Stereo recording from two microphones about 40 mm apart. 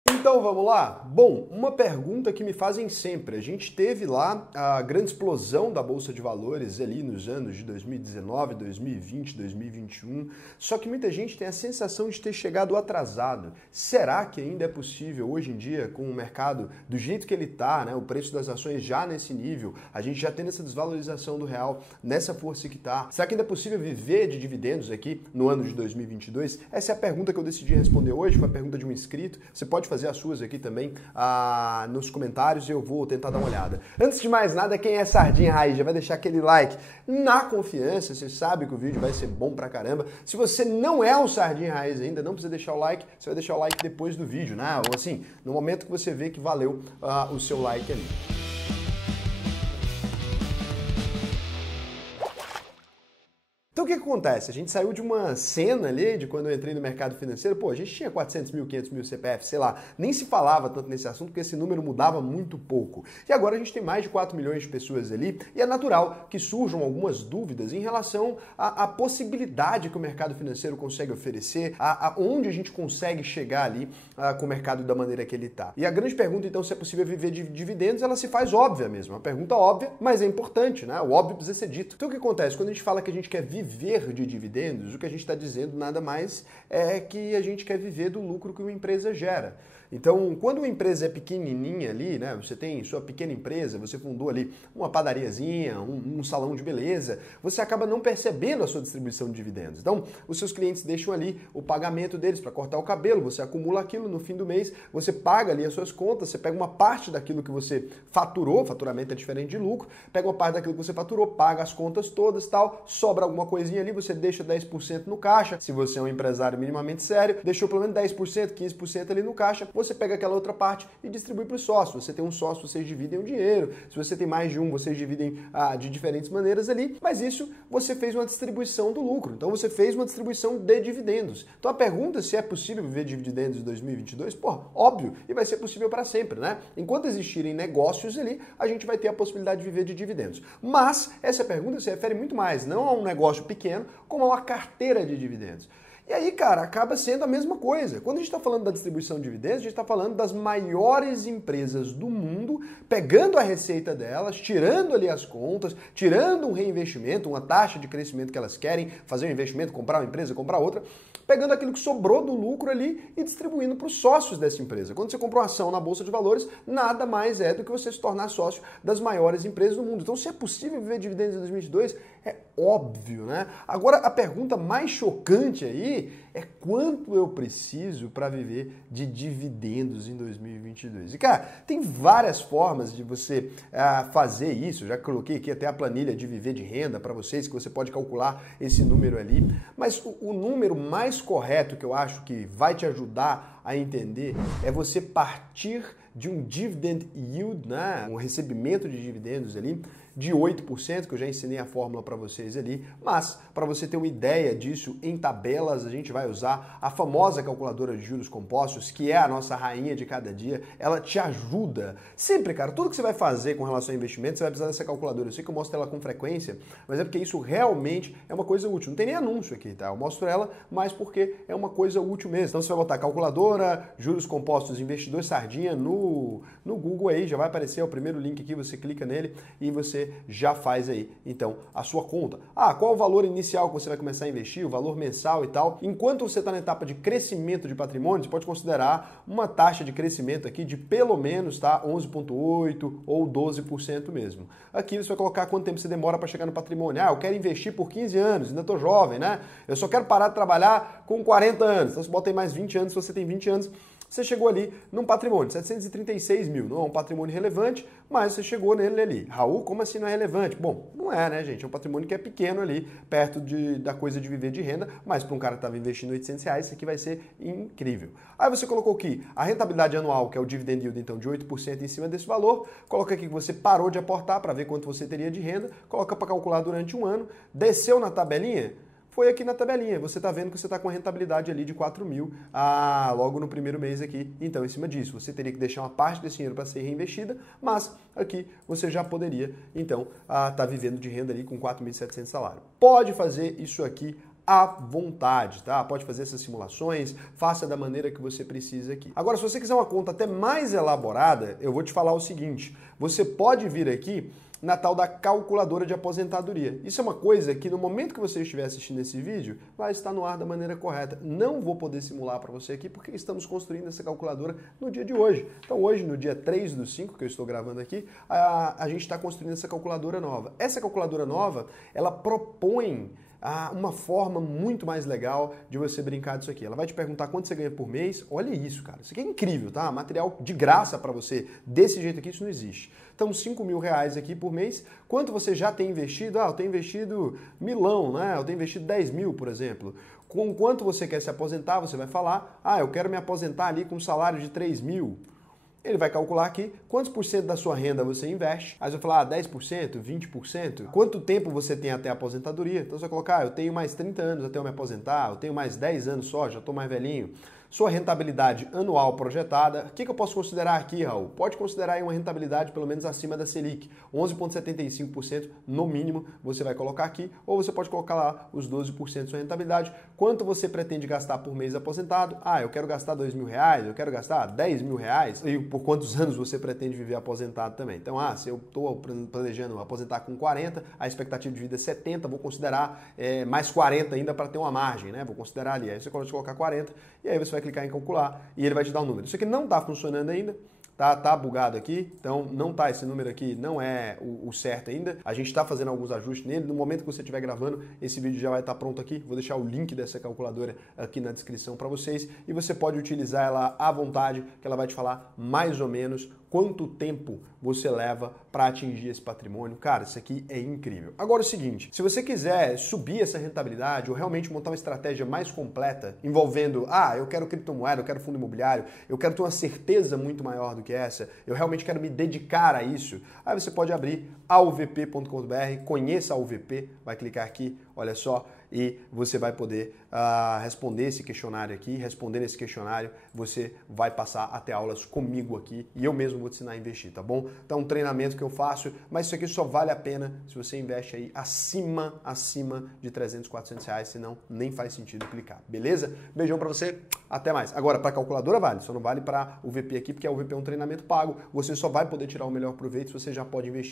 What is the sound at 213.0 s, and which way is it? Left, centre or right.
Speech, left.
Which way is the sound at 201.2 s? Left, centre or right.
Left.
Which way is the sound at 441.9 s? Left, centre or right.
Left.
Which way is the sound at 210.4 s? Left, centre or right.
Left.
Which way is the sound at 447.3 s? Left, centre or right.
Left.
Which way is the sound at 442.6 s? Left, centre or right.
Left.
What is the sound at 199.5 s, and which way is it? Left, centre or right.
Speech, left.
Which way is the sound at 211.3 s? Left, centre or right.
Left.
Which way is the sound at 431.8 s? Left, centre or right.
Left.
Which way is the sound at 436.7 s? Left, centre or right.
Left.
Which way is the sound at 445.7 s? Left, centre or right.
Left.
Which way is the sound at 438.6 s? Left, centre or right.
Left.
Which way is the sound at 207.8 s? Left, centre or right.
Right.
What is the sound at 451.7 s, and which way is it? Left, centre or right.
Speech, left.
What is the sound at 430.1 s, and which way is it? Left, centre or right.
Speech, left.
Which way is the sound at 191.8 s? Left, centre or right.
Right.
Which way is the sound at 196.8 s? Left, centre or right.
Left.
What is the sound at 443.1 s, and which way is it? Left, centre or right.
Speech, left.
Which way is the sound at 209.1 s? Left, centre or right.
Left.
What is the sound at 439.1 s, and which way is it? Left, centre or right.
Speech, left.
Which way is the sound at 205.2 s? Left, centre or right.
Left.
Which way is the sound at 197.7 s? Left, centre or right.
Left.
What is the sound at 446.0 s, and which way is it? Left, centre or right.
A man's voice, left.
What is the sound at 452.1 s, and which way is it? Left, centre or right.
Speech, left.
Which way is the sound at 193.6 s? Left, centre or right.
Left.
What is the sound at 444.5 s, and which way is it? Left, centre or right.
Speech, left.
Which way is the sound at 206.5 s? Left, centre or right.
Left.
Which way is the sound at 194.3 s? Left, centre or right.
Centre.